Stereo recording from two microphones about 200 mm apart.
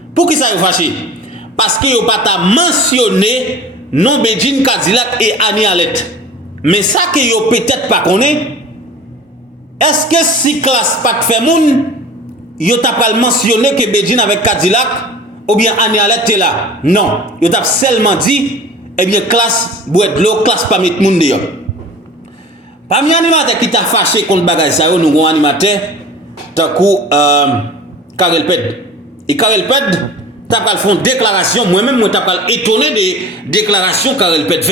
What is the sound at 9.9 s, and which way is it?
A man's voice, 40° left (ahead or behind).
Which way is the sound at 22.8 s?
35° left (ahead or behind).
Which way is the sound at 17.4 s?
40° left (ahead or behind).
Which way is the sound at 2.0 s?
30° left (ahead or behind).